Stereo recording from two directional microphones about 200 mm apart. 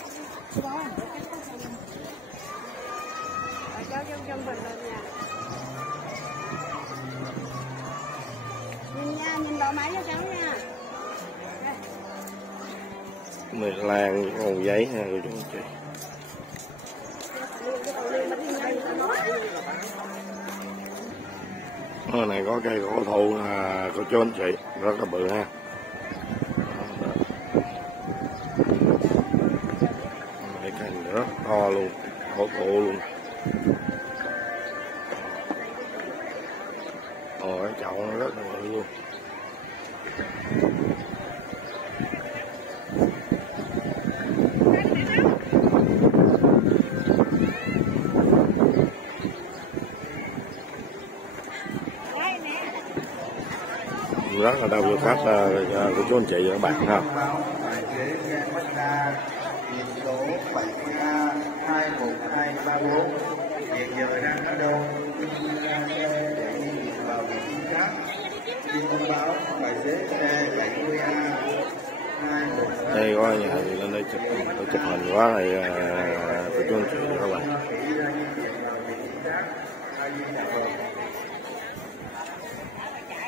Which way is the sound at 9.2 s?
20° left (ahead or behind).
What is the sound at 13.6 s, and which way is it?
Speech, centre (ahead or behind).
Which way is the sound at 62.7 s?
40° right (ahead or behind).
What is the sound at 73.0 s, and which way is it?
Speech, centre (ahead or behind).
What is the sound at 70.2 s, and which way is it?
Speech, 35° right (ahead or behind).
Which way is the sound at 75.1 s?
Centre (ahead or behind).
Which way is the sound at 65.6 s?
60° right (ahead or behind).